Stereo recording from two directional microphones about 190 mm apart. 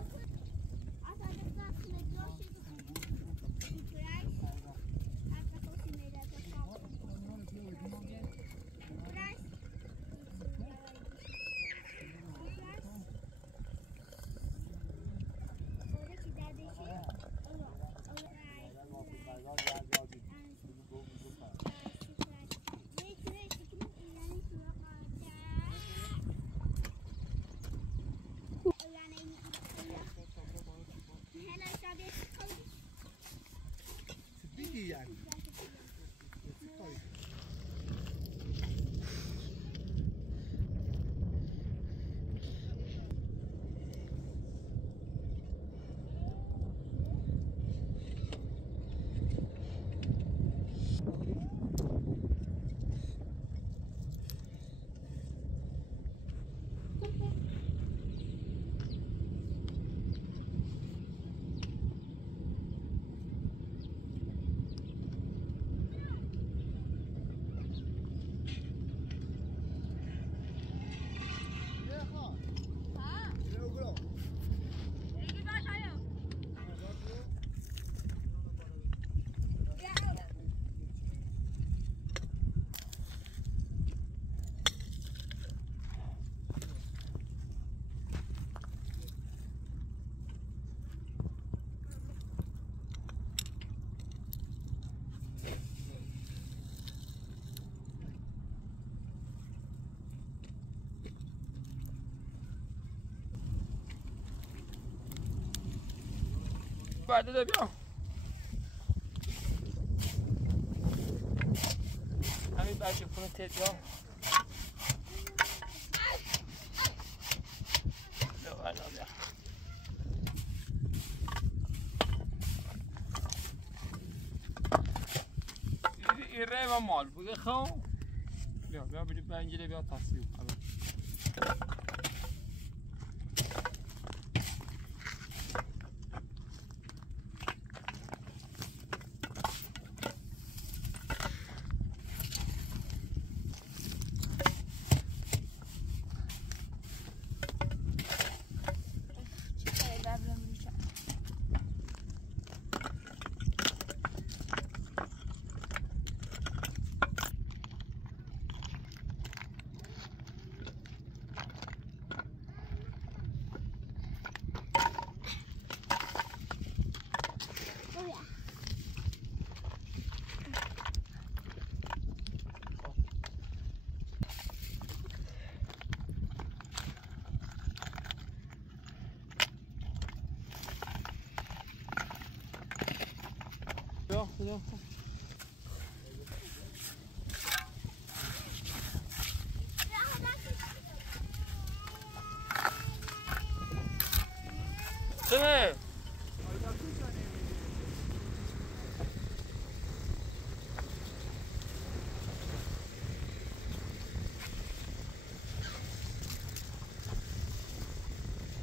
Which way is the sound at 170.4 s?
15° left (ahead or behind).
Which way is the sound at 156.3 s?
5° left (ahead or behind).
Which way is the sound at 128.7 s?
10° left (ahead or behind).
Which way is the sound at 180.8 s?
5° left (ahead or behind).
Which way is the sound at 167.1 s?
10° left (ahead or behind).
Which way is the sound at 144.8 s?
45° left (ahead or behind).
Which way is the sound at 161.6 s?
25° left (ahead or behind).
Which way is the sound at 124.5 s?
10° left (ahead or behind).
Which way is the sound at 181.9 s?
Centre (ahead or behind).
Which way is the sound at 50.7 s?
Centre (ahead or behind).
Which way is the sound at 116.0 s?
30° left (ahead or behind).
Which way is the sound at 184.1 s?
15° left (ahead or behind).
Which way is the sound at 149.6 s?
45° left (ahead or behind).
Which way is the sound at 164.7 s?
20° left (ahead or behind).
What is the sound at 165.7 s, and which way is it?
Crushing, 15° left (ahead or behind).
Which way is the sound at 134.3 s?
40° left (ahead or behind).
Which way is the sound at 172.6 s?
5° left (ahead or behind).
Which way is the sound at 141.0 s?
5° left (ahead or behind).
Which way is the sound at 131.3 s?
10° left (ahead or behind).